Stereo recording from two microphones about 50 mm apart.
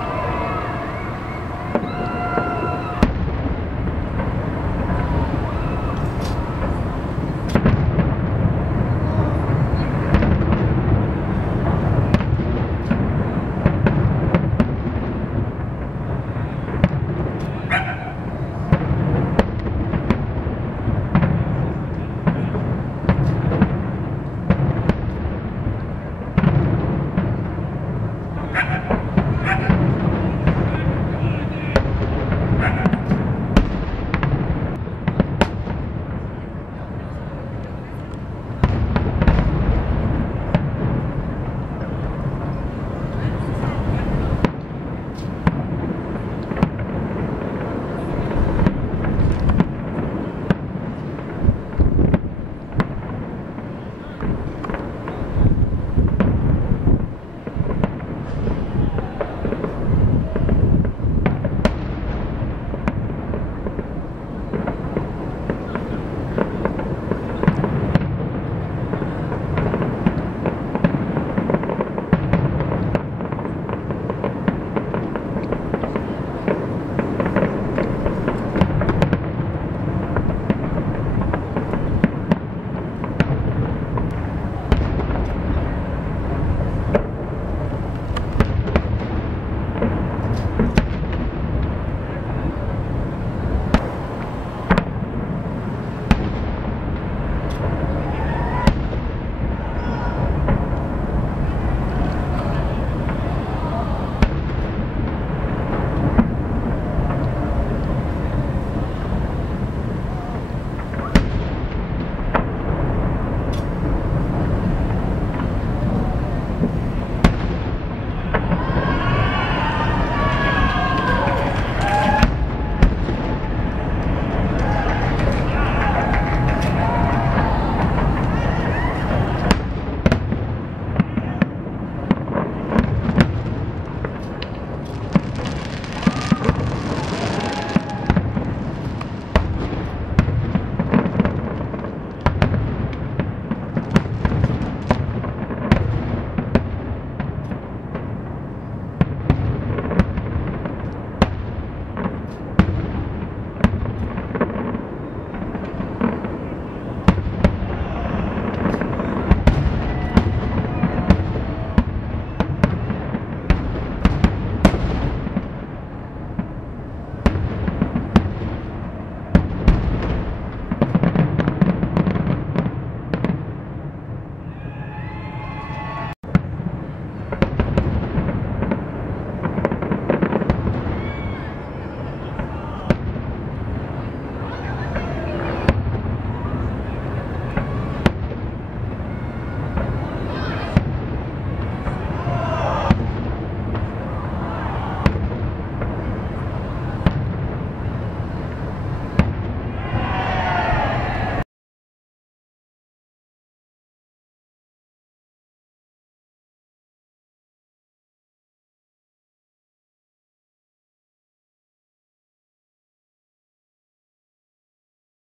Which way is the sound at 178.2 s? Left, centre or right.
Centre.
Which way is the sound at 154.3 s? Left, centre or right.
Centre.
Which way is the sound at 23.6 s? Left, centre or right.
Centre.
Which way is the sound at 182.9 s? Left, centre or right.
Centre.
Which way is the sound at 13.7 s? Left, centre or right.
Centre.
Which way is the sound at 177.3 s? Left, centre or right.
Centre.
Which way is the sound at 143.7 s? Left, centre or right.
Centre.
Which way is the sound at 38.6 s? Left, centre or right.
Centre.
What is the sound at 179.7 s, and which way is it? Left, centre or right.
Fireworks, centre.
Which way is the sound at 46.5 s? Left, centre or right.
Centre.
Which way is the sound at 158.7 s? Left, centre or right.
Right.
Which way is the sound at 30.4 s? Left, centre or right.
Centre.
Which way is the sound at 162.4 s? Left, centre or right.
Centre.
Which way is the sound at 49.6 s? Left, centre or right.
Centre.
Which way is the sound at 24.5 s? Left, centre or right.
Centre.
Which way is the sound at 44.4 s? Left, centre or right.
Centre.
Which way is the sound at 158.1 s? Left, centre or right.
Centre.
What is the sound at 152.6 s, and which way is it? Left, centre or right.
Fireworks, centre.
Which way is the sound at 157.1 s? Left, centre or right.
Centre.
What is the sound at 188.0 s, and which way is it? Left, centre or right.
Fireworks, centre.